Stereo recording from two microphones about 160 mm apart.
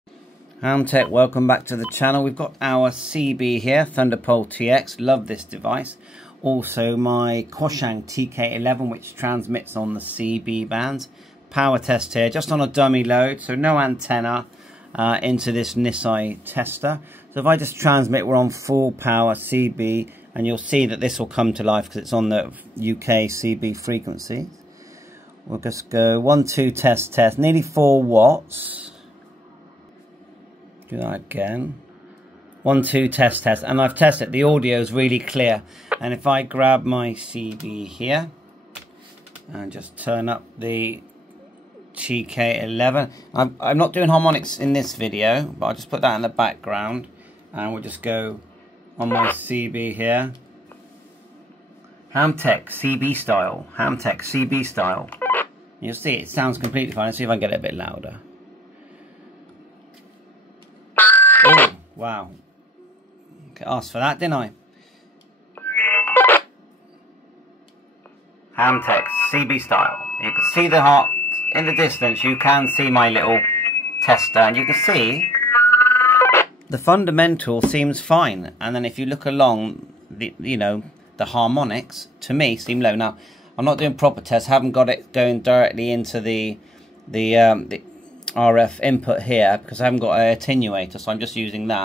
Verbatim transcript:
Houndtech, welcome back to the channel. We've got our C B here, Thunderpole T X. Love this device. Also my Quashang T K eleven, which transmits on the C B band. Power test here, just on a dummy load, so no antenna uh, into this Nisei tester. So if I just transmit, we're on full power C B, and you'll see that this will come to life because it's on the U K C B frequency. We'll just go one, two, test, test, nearly four watts. Do that again. One, two, test, test. And I've tested. The audio is really clear. And if I grab my C B here and just turn up the T K eleven. I'm, I'm not doing harmonics in this video, but I'll just put that in the background. And we'll just go on my C B here. Houndtech C B style. Houndtech C B style. You'll see it sounds completely fine. Let's see if I can get it a bit louder. Oh, wow. Okay, asked for that, didn't I? Houndtech C B style. You can see the heart in the distance. You can see my little tester, and you can see the fundamental seems fine. And then if you look along, the, you know, the harmonics to me seem low. Now, I'm not doing proper tests. Haven't got it going directly into the the um, the R F input here because I haven't got an attenuator, so I'm just using that.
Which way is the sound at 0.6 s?
5° left (ahead or behind).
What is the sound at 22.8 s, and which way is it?
Speech, 15° right (ahead or behind).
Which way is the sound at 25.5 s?
20° right (ahead or behind).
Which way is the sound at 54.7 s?
10° left (ahead or behind).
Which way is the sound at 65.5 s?
10° left (ahead or behind).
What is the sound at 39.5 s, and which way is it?
Speech, 5° right (ahead or behind).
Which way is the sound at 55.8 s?
15° right (ahead or behind).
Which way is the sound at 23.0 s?
15° right (ahead or behind).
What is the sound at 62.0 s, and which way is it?
Speech, 10° right (ahead or behind).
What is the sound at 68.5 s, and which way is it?
A man's voice, 10° left (ahead or behind).